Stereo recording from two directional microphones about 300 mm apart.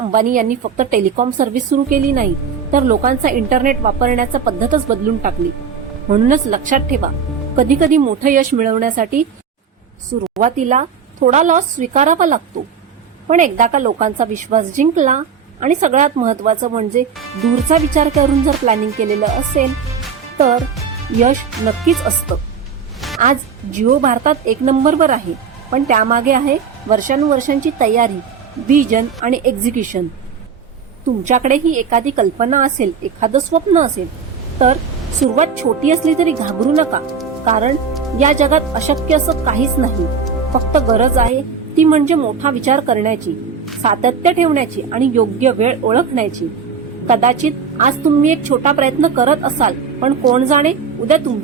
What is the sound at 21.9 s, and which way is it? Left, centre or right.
A woman's voice, right.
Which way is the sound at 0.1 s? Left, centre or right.
Right.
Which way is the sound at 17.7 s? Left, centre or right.
Right.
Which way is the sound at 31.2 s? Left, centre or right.
Right.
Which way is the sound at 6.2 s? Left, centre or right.
Right.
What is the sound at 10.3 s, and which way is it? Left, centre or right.
A woman's voice, right.